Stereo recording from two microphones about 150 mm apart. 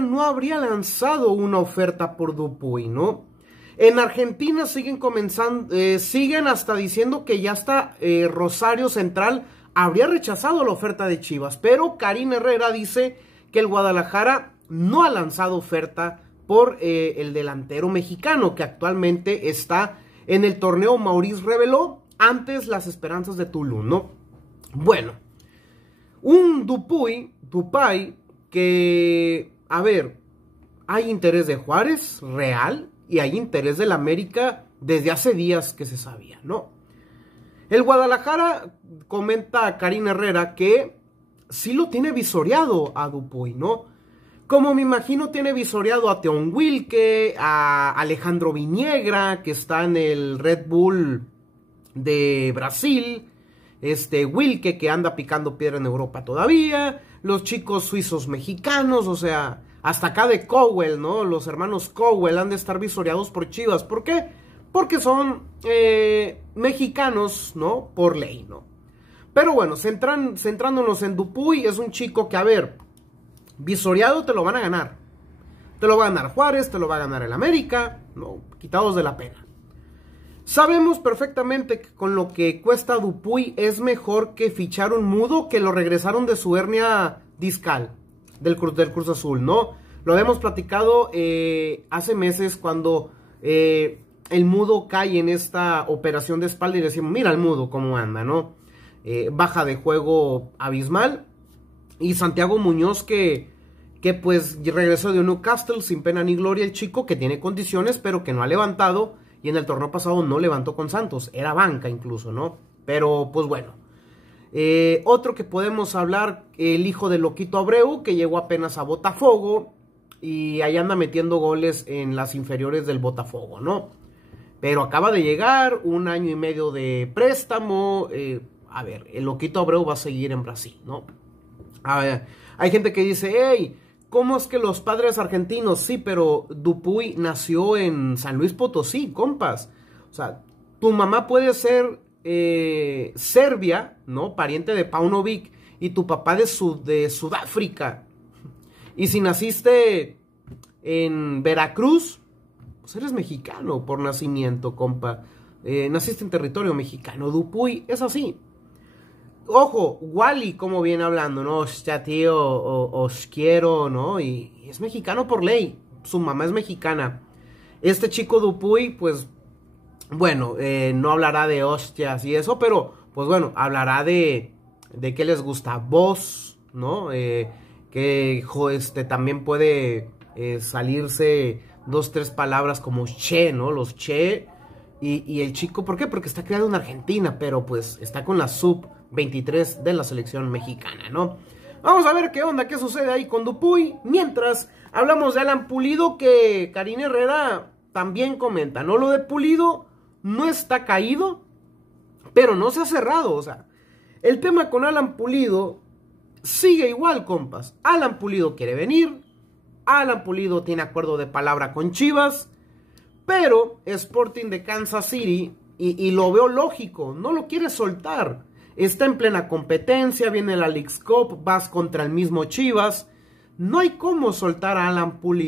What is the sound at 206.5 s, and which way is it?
Speech, 10° right (ahead or behind).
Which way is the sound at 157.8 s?
10° right (ahead or behind).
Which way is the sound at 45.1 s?
10° right (ahead or behind).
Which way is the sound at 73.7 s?
Centre (ahead or behind).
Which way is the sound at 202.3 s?
5° right (ahead or behind).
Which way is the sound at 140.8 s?
10° right (ahead or behind).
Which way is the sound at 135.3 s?
15° right (ahead or behind).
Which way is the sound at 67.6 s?
10° right (ahead or behind).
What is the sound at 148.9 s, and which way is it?
Speech, 5° right (ahead or behind).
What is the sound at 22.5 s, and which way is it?
Speech, 5° right (ahead or behind).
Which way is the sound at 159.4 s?
10° right (ahead or behind).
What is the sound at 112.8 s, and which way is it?
Speech, 5° right (ahead or behind).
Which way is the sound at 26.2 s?
Centre (ahead or behind).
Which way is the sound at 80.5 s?
10° right (ahead or behind).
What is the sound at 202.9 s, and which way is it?
Speech, 5° right (ahead or behind).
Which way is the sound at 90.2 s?
10° right (ahead or behind).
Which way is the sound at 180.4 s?
10° right (ahead or behind).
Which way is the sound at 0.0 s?
5° right (ahead or behind).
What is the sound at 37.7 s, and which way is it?
Speech, 10° right (ahead or behind).